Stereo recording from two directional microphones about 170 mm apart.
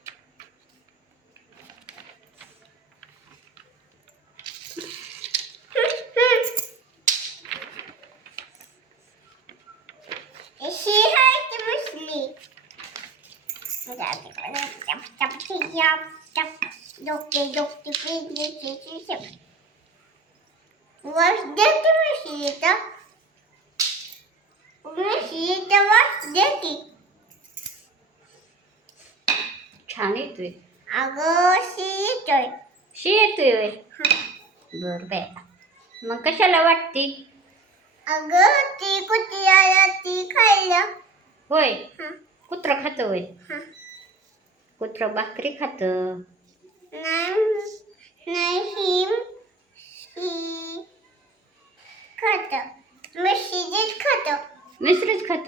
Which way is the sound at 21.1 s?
5° left (ahead or behind).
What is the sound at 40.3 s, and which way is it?
A child's voice, 15° left (ahead or behind).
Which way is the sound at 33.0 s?
10° right (ahead or behind).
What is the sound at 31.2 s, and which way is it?
A child's voice, 5° left (ahead or behind).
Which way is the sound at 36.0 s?
10° right (ahead or behind).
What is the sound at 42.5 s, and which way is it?
A woman's voice, 15° right (ahead or behind).